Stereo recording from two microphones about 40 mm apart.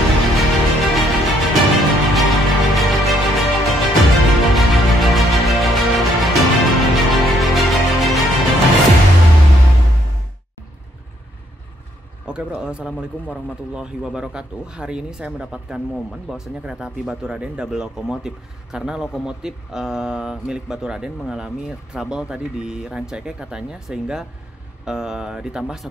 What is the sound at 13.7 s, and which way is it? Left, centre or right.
Speech, centre.